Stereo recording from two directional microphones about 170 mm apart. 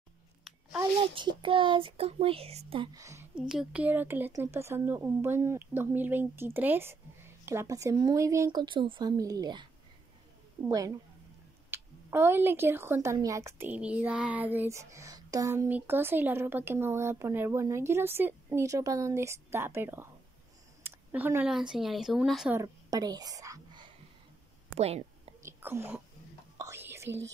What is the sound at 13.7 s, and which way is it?
Music, 10° right (ahead or behind).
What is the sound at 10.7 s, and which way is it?
A woman's voice, 20° right (ahead or behind).